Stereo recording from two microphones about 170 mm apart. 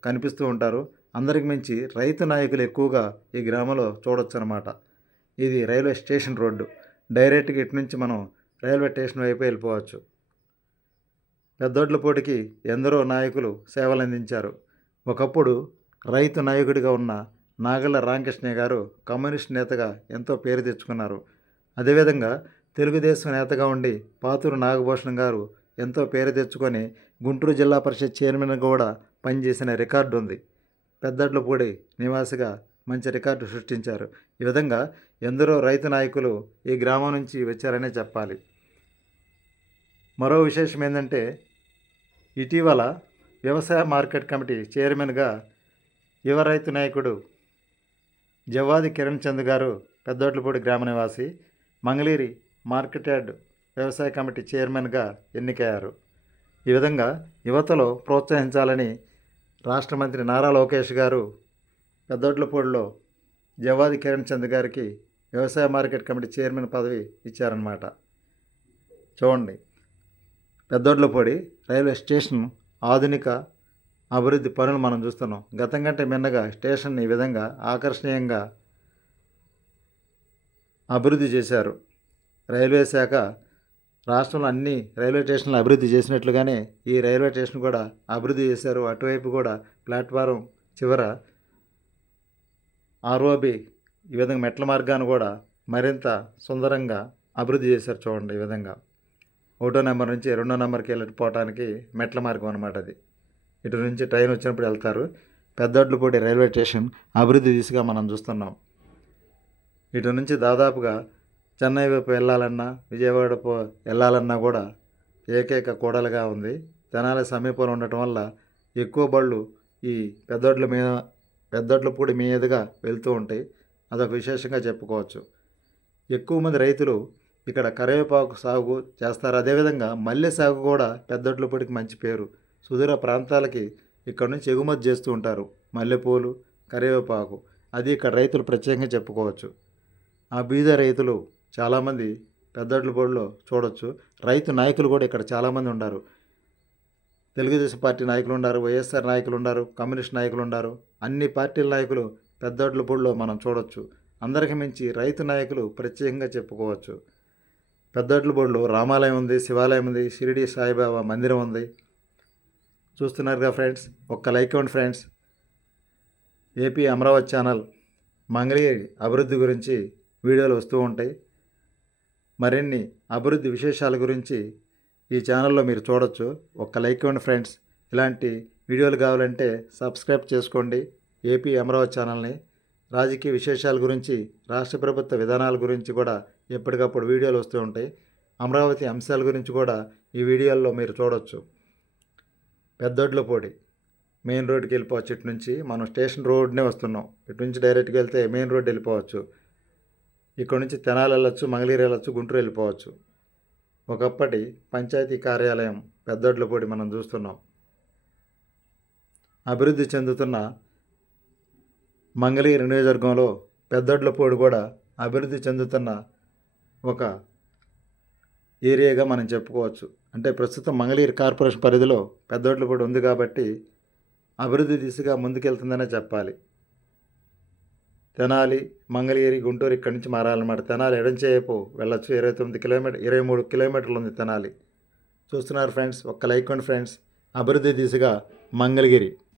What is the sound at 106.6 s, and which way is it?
Speech, 40° right (ahead or behind).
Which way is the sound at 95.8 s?
15° right (ahead or behind).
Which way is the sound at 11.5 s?
15° right (ahead or behind).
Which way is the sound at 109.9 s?
15° right (ahead or behind).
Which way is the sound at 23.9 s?
15° right (ahead or behind).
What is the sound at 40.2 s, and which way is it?
Speech, 10° right (ahead or behind).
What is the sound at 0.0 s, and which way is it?
Speech, 15° right (ahead or behind).